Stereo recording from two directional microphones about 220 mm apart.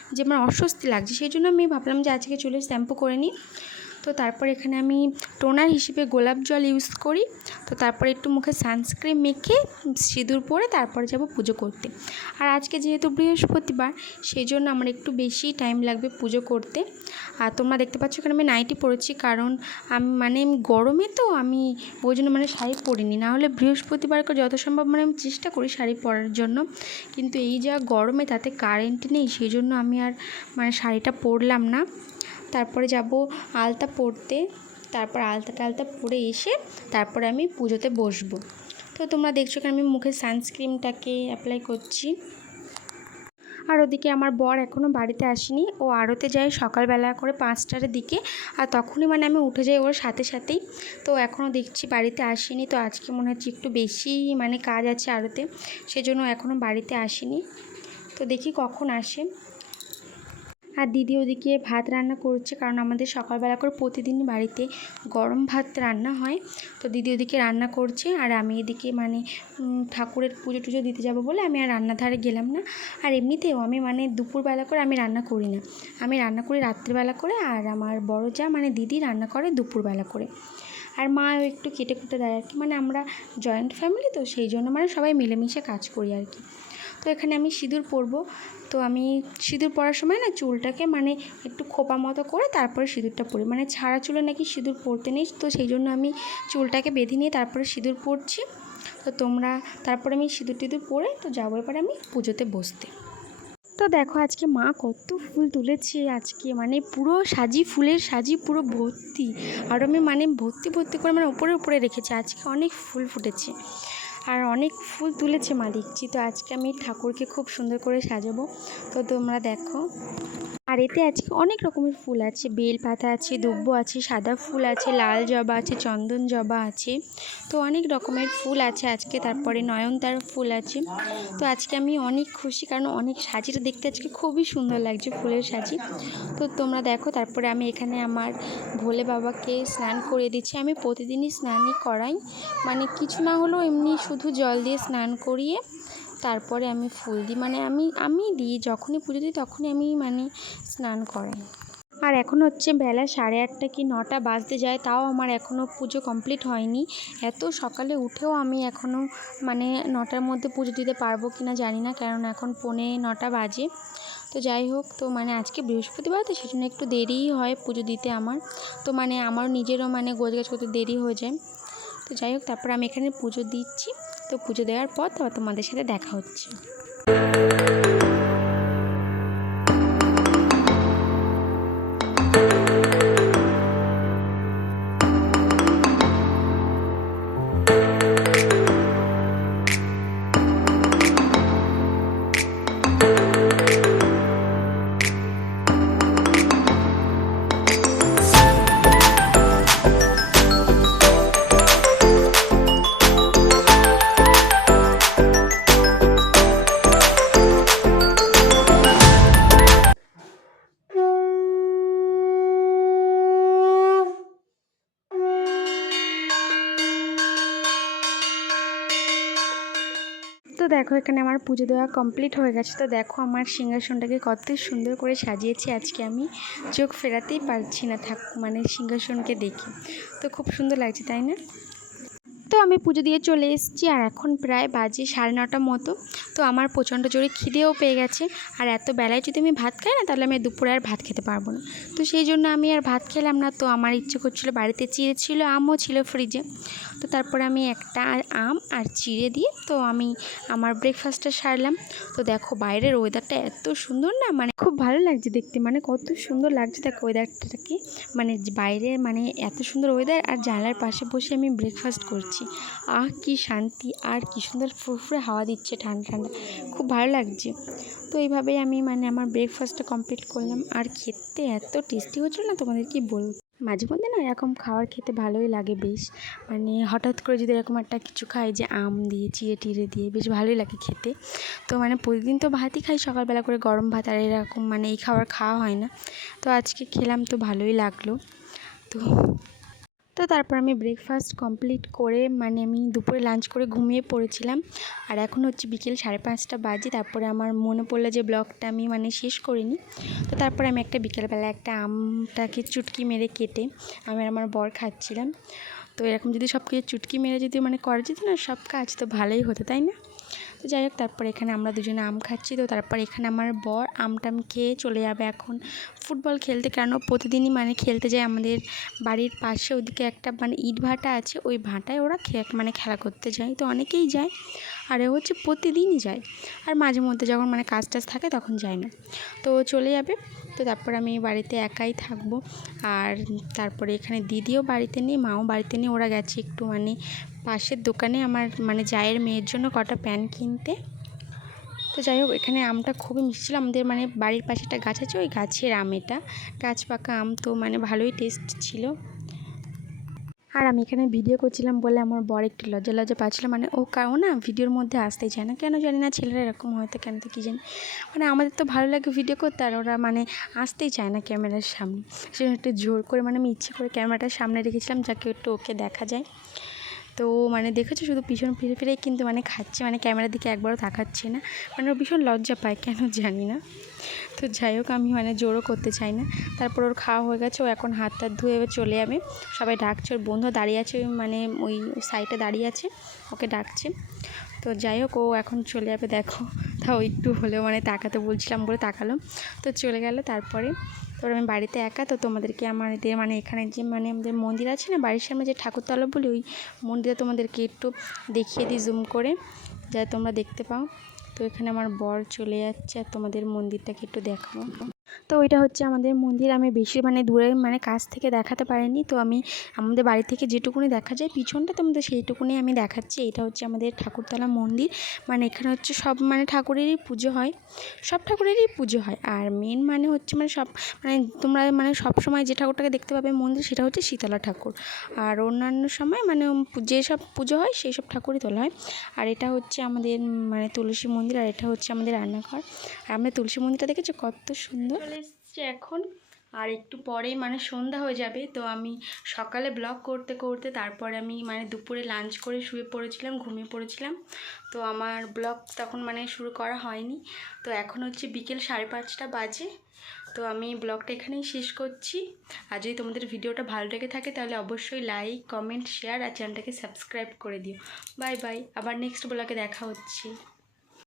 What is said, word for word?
যে আমার অস্বস্তি লাগছে, সেই জন্য আমি ভাবলাম যে আজকে চুলে শ্যাম্পু করে নিই। তো তারপর এখানে আমি টোনার হিসেবে গোলাপ জল ইউজ করি। তো তারপরে একটু মুখে সানস্ক্রিন মেখে সিঁদুর পরে তারপরে যাব পুজো করতে। আর আজকে যেহেতু বৃহস্পতিবার, সেই জন্য আমার একটু বেশি টাইম লাগবে পুজো করতে। আর তোমরা দেখতে পাচ্ছ এখানে আমি নাইটি পরেছি, কারণ আমি মানে গরমে তো আমি ওই জন্য মানে শাড়ি পরিনি। না হলে বৃহস্পতিবারকে যত সম্ভব মানে আমি চেষ্টা করি শাড়ি পরার জন্য, কিন্তু এই যা গরমে তাতে কারেন্ট নেই, সেই জন্য আমি আর মানে শাড়িটা পরলাম না। তারপরে যাব আলতা পরতে। তারপর আলতা টালতা পরে এসে তারপরে আমি পুজোতে বসবো। তো তোমরা দেখছো এখানে আমি মুখে সানস্ক্রিনটাকে অ্যাপ্লাই করছি। আর ওদিকে আমার বর এখনও বাড়িতে আসেনি, ও আড়তে যায় সকালবেলা করে পাঁচটার দিকে, আর তখনই মানে আমি উঠে যাই ওর সাথে সাথেই। তো এখনও দেখছি বাড়িতে আসেনি, তো আজকে মনে হচ্ছে একটু বেশি মানে কাজ আছে আড়তে, সেজন্য এখনও বাড়িতে আসেনি। তো দেখি কখন আসে। আর দিদি ওদিকে ভাত রান্না করছে, কারণ আমাদের সকালবেলা করে প্রতিদিন বাড়িতে গরম ভাত রান্না হয়। তো দিদি ওদিকে রান্না করছে, আর আমি এদিকে মানে ঠাকুরের পুজো টুজো দিতে যাব বলে আমি আর রান্নাধারে গেলাম না। আর এমনিতেও আমি মানে দুপুরবেলা করে আমি রান্না করি না, আমি রান্না করি রাত্রিবেলা করে, আর আমার বড় যা মানে দিদি রান্না করে দুপুরবেলা করে। আর মাও একটু কেটে কুটে দেয় আর কি, মানে আমরা জয়েন্ট ফ্যামিলি তো সেই জন্য মানে সবাই মিলেমিশে কাজ করি আর কি। তো এখানে আমি সিঁদুর পরবো। তো আমি সিঁদুর পরার সময় না চুলটাকে মানে একটু খোপা মতো করে তারপরে সিঁদুরটা পরি, মানে ছাড়া চুলে নাকি সিঁদুর পরতে নেই, তো সেই জন্য আমি চুলটাকে বেঁধে নিয়ে তারপরে সিঁদুর পরছি। তো তোমরা তারপরে আমি সিঁদুর টিঁদুর পরে তো যাবো এবারে আমি পুজোতে বসতে। তো দেখো আজকে মা কত ফুল তুলেছে আজকে, মানে পুরো সাজি ফুলের সাজি পুরো ভর্তি, আর আমি মানে ভর্তি ভর্তি করে মানে উপরে উপরে রেখেছি। আজকে অনেক ফুল ফুটেছে আর অনেক ফুল তুলেছে মা দেখছি। তো আজকে আমি ঠাকুরকে খুব সুন্দর করে সাজাবো, তো তোমরা দেখো। আর এতে আজকে অনেক রকমের ফুল আছে, বেল পাতা আছে, দুব্ব আছে, সাদা ফুল আছে, লাল জবা আছে, চন্দন জবা আছে, তো অনেক রকমের ফুল আছে আজকে। তারপরে নয়নতারা ফুল আছে। তো আজকে আমি অনেক খুশি, কারণ অনেক সাজিটা দেখতে আজকে খুবই সুন্দর লাগছে ফুলের সাজি। তো তোমরা দেখো তারপরে আমি এখানে আমার ভোলে বাবাকে স্নান করে দিচ্ছি। আমি প্রতিদিনই স্নানই করাই, মানে কিছু না হলেও এমনি শুধু জল দিয়ে স্নান করিয়ে তারপরে আমি ফুল দিই, মানে আমি আমি দিই যখনই পুজো দিই তখনই আমি মানে স্নান করাই। আর এখন হচ্ছে বেলা সাড়ে আটটা কি নটা বাজতে যায়, তাও আমার এখনও পুজো কমপ্লিট হয়নি। এত সকালে উঠেও আমি এখনও মানে নটার মধ্যে পুজো দিতে পারবো কি না জানি না, কারণ এখন পৌনে নটা বাজে। তো যাই হোক, তো মানে আজকে বৃহস্পতিবার তো সেজন্য একটু দেরিই হয় পুজো দিতে আমার, তো মানে আমার নিজেরও মানে গোছগাছ করতে দেরি হয়ে যায়। তো যাই হোক, তারপর আমি এখানে পুজো দিচ্ছি। তো পুজো দেওয়ার পর তো তোমাদের সাথে দেখা হচ্ছে। তো দেখো এখানে আমার পুজো দেওয়া কমপ্লিট হয়ে গেছে। তো দেখো আমার সিংহাসনটাকে কত সুন্দর করে সাজিয়েছি আজকে, আমি চোখ ফেরাতেই পারছি না থাক মানে সিংহাসনকে দেখে, তো খুব সুন্দর লাগছে তাই না। তো আমি পুজো দিয়ে চলে এসেছি আর এখন প্রায় বাজে সাড়ে নটার মতো। তো আমার প্রচণ্ড জোরে খিদেও পেয়ে গেছে, আর এত বেলায় যদি আমি ভাত খাই না তাহলে আমি দুপুরে আর ভাত খেতে পারবো না। তো সেই জন্য আমি আর ভাত খেলাম না। তো আমার ইচ্ছে করছিলো, বাড়িতে চিড়ে ছিল, আমও ছিল ফ্রিজে। তো তারপরে আমি একটা আম আর চিড়ে দিয়ে তো আমি আমার ব্রেকফাস্টটা সারলাম। তো দেখো বাইরের ওয়েদারটা এত সুন্দর না, মানে খুব ভালো লাগছে দেখতে, মানে কত সুন্দর লাগছে দেখো ওয়েদারটাকে, মানে বাইরে মানে এত সুন্দর ওয়েদার, আর জানলার পাশে বসে আমি ব্রেকফাস্ট করছি। আহ কি শান্তি, আর কি সুন্দর ফুরফুরে হাওয়া দিচ্ছে, ঠান্ডা ঠান্ডা, খুব ভালো লাগছে। তো এইভাবেই আমি মানে আমার ব্রেকফাস্টটা কমপ্লিট করলাম, আর খেতে এত টেস্টি হচ্ছিল না তোমাদের কি বলবো। মাঝে মধ্যে না এরকম খাবার খেতে ভালোই লাগে বেশ, মানে হঠাৎ করে যদি এরকম একটা কিছু খাই যে আম দিয়ে চিড়ে টিড়ে দিয়ে, বেশ ভালোই লাগে খেতে। তো মানে প্রতিদিন তো ভাতই খাই সকালবেলা করে গরম ভাত, আর এরকম মানে এই খাবার খাওয়া হয় না। তো আজকে খেলাম তো ভালোই লাগলো। তো তো তারপর আমি ব্রেকফাস্ট কমপ্লিট করে মানে আমি দুপুরে লাঞ্চ করে ঘুমিয়ে পড়েছিলাম, আর এখন হচ্ছে বিকেল সাড়ে পাঁচটা বাজে। তারপরে আমার মনে পড়লো যে ব্লগটা আমি মানে শেষ করিনি। তো তারপরে আমি একটা বিকেলবেলা একটা আমটাকে চুটকি মেরে কেটে আমি আমার বর খাচ্ছিলাম। তো এরকম যদি সব কিছু চুটকি মেরে যদি মানে করা যেত না সব কাজ, তো ভালোই হতো, তাই না? তো যাই হোক, তারপর এখানে আমরা দুজনে আম খাচ্ছি। তো তারপর এখানে আমার বর আমটাম খেয়ে চলে যাবে এখন ফুটবল খেলতে, কেন প্রতিদিনই মানে খেলতে যায় আমাদের বাড়ির পাশে, ওদিকে একটা মানে ইট ভাটা আছে, ওই ভাটায় ওরা মানে খেলা করতে যায়। তো অনেকেই যায়, আর ও হচ্ছে প্রতিদিনই যায়, আর মাঝে মধ্যে যখন মানে কাজ টাজ থাকে তখন যায় না। তো ও চলে যাবে। তো তারপর আমি বাড়িতে একাই থাকবো, আর তারপরে এখানে দিদিও বাড়িতে নেই, মাও বাড়িতে নেই, ওরা গেছে একটু মানে পাশের দোকানে আমার মানে জায়ের মেয়ের জন্য কটা প্যান্ট কিনতে। তো যাই হোক, এখানে আমটা খুবই মিষ্টি ছিল, আমাদের মানে বাড়ির পাশে একটা গাছ আছে, ওই গাছের আম, এটা গাছ পাকা আম, তো মানে ভালোই টেস্ট ছিল। আর আমি এখানে ভিডিও করছিলাম বলে আমার বর একটু লজ্জা লজ্জা পাচ্ছিলো, মানে ও কারণ না ভিডিওর মধ্যে আসতেই চায় না, কেন জানি না, ছেলেরা এরকম হয়তো কেন তো কী জানি, মানে আমাদের তো ভালো লাগে ভিডিও করতে, আর ওরা মানে আসতেই চায় না ক্যামেরার সামনে। সেজন্য একটু জোর করে মানে আমি ইচ্ছে করে ক্যামেরাটার সামনে রেখেছিলাম যাকে একটু ওকে দেখা যায়। তো মানে দেখেছো শুধু পিছন ফিরে ফিরেই কিন্তু মানে খাচ্ছে, মানে ক্যামেরার দিকে একবারও তাকাচ্ছে না, মানে ও ভীষণ লজ্জা পায় কেন জানি না। তো যাই হোক, আমি মানে জোরও করতে চাই না। তারপর ওর খাওয়া হয়ে গেছে, ও এখন হাত টাত ধুয়ে এবার চলে যাবে। সবাই ডাকছে, ওর বন্ধু দাঁড়িয়ে আছে মানে ওই সাইডে দাঁড়িয়ে আছে, ওকে ডাকছে। তো যাই হোক, ও এখন চলে যাবে। দেখো তাও একটু হলেও মানে তাকাতে বলছিলাম বলে তাকালো, তো চলে গেল। তারপরে তোর আমি বাড়িতে একা, তো তোমাদেরকে আমাদের মানে এখানে যে মানে আমাদের মন্দির আছে না বাড়ির সামনে যে ঠাকুরতলা বলি, ওই মন্দিরে তোমাদেরকে একটু দেখিয়ে দিই জুম করে, যাতে তোমরা দেখতে পাও। তো এখানে আমার বর চলে যাচ্ছে, আর তোমাদের মন্দিরটাকে একটু দেখাবো। তো ওইটা হচ্ছে আমাদের মন্দির। আমি বেশি মানে দূরে মানে কাছ থেকে দেখাতে পারিনি, তো আমি আমাদের বাড়ি থেকে যেটুকুনি দেখা যায় পিছনটা তোমাদের সেইটুকুনি আমি দেখাচ্ছি। এটা হচ্ছে আমাদের ঠাকুরতলা মন্দির, মানে এখানে হচ্ছে সব মানে ঠাকুরেরই পুজো হয়, সব ঠাকুরেরই পুজো হয়। আর মেন মানে হচ্ছে মানে সব মানে তোমরা মানে সব সময় যে ঠাকুরটাকে দেখতে পাবে মন্দির, সেটা হচ্ছে শীতলা ঠাকুর। আর অন্যান্য সময় মানে যেসব পুজো হয় সেই সব ঠাকুরই তোলা হয়। আর এটা হচ্ছে আমাদের মানে তুলসী মন্দির, আর এটা হচ্ছে আমাদের রান্নাঘর। আর আমাদের তুলসী মন্দিরটা দেখেছো কত সুন্দর। চলে এসছে এখন, আর একটু পরেই মানে সন্ধ্যা হয়ে যাবে। তো আমি সকালে ব্লগ করতে করতে তারপরে আমি মানে দুপুরে লাঞ্চ করে শুয়ে পড়েছিলাম, ঘুমিয়ে পড়েছিলাম। তো আমার ব্লগ তখন মানে শুরু করা হয়নি। তো এখন হচ্ছে বিকেল সাড়ে পাঁচটা বাজে। তো আমি ব্লগটা এখানেই শেষ করছি। আর যদি তোমাদের ভিডিওটা ভালো লেগে থাকে তাহলে অবশ্যই লাইক, কমেন্ট, শেয়ার আর চ্যানেলটাকে সাবস্ক্রাইব করে দিও। বাই বাই, আবার নেক্সট ব্লগে দেখা হচ্ছে।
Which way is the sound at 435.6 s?
5° right (ahead or behind).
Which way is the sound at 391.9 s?
35° left (ahead or behind).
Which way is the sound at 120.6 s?
45° left (ahead or behind).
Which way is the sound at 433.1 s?
35° left (ahead or behind).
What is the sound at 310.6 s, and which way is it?
A woman's voice, 30° left (ahead or behind).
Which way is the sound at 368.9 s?
35° left (ahead or behind).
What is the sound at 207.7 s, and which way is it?
Music, centre (ahead or behind).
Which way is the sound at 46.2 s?
40° left (ahead or behind).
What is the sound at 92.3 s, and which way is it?
A woman's voice, 35° left (ahead or behind).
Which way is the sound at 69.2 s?
30° left (ahead or behind).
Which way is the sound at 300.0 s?
30° left (ahead or behind).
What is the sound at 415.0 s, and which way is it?
Speech, 40° left (ahead or behind).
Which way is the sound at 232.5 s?
45° left (ahead or behind).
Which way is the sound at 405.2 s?
45° left (ahead or behind).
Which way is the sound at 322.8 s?
45° left (ahead or behind).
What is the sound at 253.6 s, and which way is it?
A woman's voice, 35° left (ahead or behind).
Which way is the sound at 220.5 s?
45° left (ahead or behind).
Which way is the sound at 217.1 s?
15° left (ahead or behind).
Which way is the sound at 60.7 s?
40° left (ahead or behind).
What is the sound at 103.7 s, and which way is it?
A woman's voice, 45° left (ahead or behind).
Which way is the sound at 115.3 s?
30° left (ahead or behind).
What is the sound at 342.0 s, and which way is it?
Speech, 35° left (ahead or behind).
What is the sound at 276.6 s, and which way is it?
Speech, 50° left (ahead or behind).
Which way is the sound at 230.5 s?
40° left (ahead or behind).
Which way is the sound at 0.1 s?
45° left (ahead or behind).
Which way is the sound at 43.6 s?
45° left (ahead or behind).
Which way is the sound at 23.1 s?
40° left (ahead or behind).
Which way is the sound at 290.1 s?
45° left (ahead or behind).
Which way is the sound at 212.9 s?
15° left (ahead or behind).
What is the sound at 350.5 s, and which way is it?
Speech, 45° left (ahead or behind).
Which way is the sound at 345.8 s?
35° left (ahead or behind).